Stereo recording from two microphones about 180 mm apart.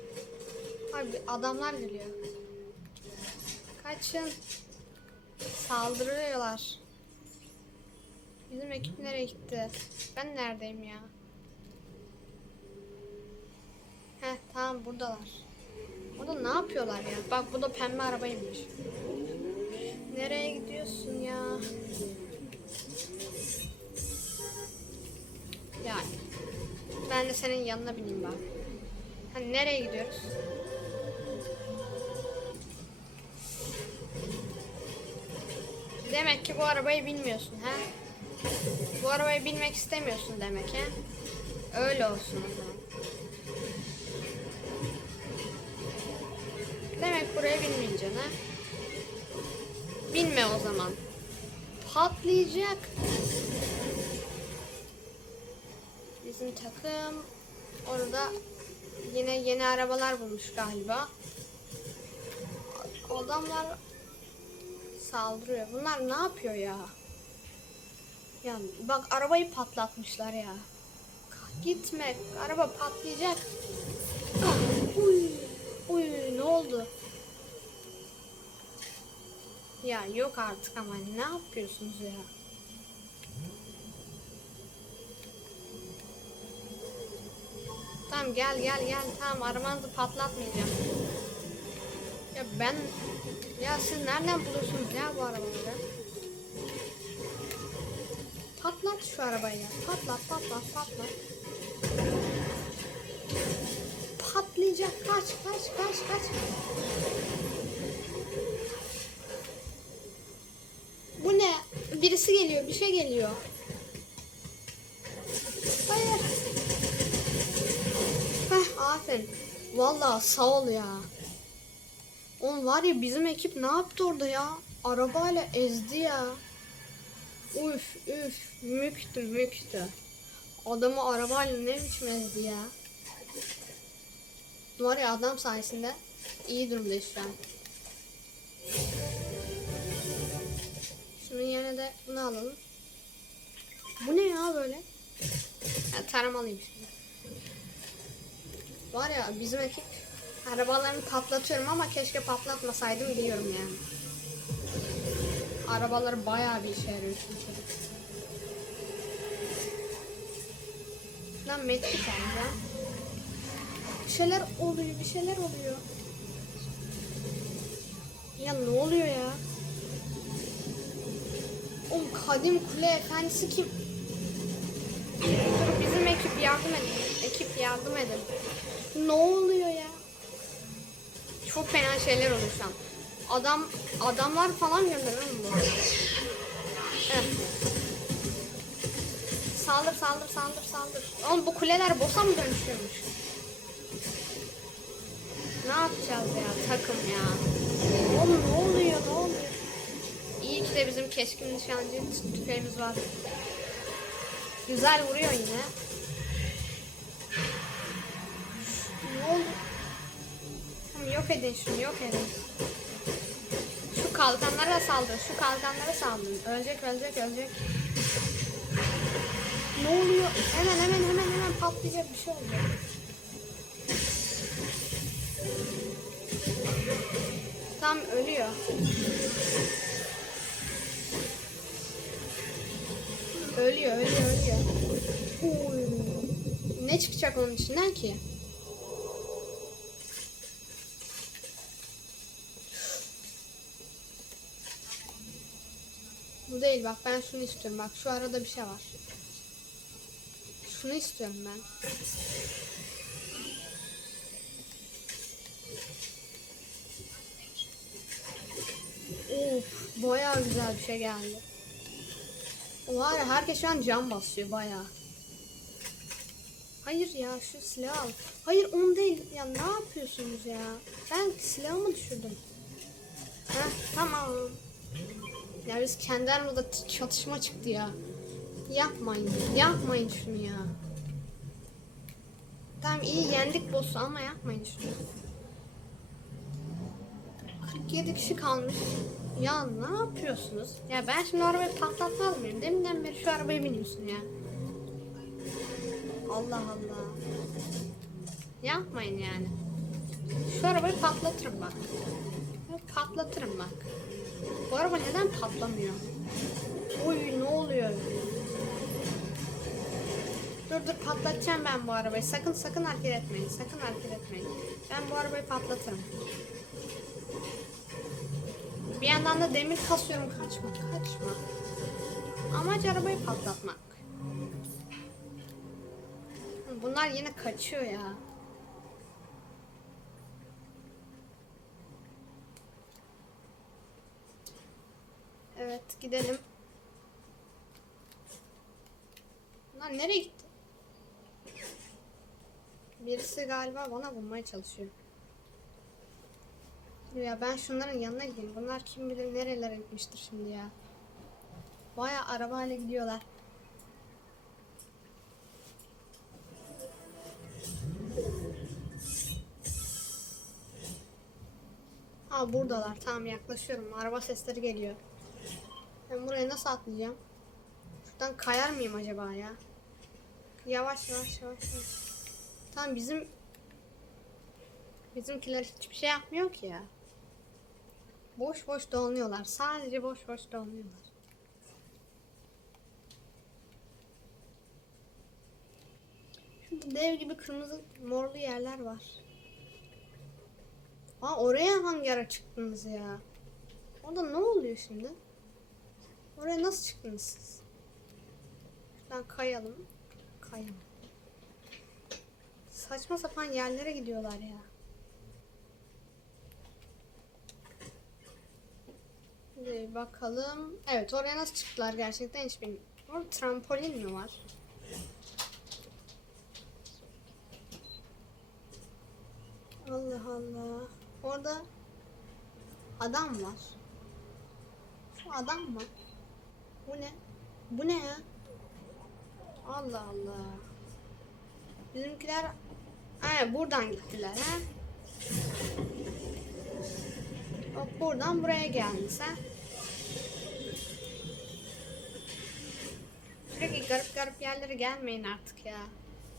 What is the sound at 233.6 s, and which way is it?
A woman's voice, 15° left (ahead or behind).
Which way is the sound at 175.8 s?
5° left (ahead or behind).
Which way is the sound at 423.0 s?
15° left (ahead or behind).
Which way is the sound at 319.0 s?
10° left (ahead or behind).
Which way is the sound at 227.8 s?
10° left (ahead or behind).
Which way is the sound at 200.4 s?
5° left (ahead or behind).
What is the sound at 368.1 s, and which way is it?
A woman's voice, 15° left (ahead or behind).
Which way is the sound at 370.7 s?
15° left (ahead or behind).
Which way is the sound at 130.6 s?
5° right (ahead or behind).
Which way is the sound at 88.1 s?
5° left (ahead or behind).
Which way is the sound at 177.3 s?
5° left (ahead or behind).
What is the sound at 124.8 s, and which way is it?
A woman's voice, 15° left (ahead or behind).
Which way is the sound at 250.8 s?
20° left (ahead or behind).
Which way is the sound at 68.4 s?
10° left (ahead or behind).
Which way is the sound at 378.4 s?
20° left (ahead or behind).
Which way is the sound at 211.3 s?
10° left (ahead or behind).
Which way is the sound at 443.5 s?
10° left (ahead or behind).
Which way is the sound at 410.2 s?
20° left (ahead or behind).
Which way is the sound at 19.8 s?
5° left (ahead or behind).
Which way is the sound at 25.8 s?
5° left (ahead or behind).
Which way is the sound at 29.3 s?
5° left (ahead or behind).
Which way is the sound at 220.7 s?
10° left (ahead or behind).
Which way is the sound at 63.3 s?
5° left (ahead or behind).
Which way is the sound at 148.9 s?
20° left (ahead or behind).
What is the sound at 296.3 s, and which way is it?
Speech, 10° left (ahead or behind).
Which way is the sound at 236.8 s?
20° left (ahead or behind).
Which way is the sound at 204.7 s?
15° left (ahead or behind).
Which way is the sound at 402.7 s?
10° left (ahead or behind).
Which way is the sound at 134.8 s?
20° left (ahead or behind).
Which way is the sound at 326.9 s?
5° left (ahead or behind).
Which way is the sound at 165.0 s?
15° left (ahead or behind).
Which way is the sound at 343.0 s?
15° left (ahead or behind).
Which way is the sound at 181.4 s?
5° left (ahead or behind).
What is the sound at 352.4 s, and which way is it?
A woman's voice, 10° left (ahead or behind).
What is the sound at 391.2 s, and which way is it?
A woman's voice, 20° left (ahead or behind).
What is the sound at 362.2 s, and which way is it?
A woman's voice, 20° left (ahead or behind).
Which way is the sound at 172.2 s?
25° left (ahead or behind).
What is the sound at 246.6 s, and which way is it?
Speech, 20° left (ahead or behind).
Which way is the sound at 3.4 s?
10° left (ahead or behind).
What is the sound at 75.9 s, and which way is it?
Speech, 5° left (ahead or behind).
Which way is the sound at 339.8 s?
25° left (ahead or behind).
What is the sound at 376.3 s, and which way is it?
A woman's voice, 15° right (ahead or behind).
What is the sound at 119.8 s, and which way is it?
A woman's voice, 20° left (ahead or behind).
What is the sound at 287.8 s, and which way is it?
A woman's voice, 20° left (ahead or behind).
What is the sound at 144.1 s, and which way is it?
A woman's voice, 10° right (ahead or behind).